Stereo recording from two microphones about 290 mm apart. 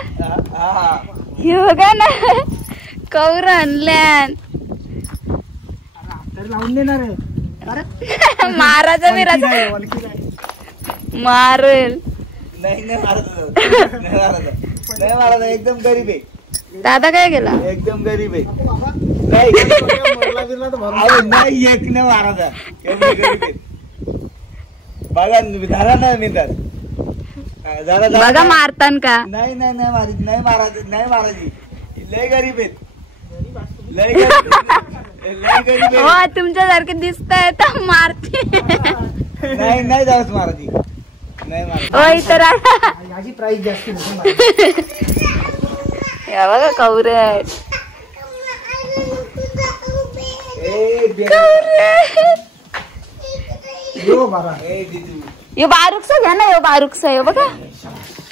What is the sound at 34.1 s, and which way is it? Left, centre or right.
Speech, centre.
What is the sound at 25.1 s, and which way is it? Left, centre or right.
A man's voice, centre.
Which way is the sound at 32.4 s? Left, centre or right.
Centre.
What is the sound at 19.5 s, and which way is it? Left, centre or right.
Speech, centre.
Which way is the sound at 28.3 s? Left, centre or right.
Centre.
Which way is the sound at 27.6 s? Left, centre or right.
Centre.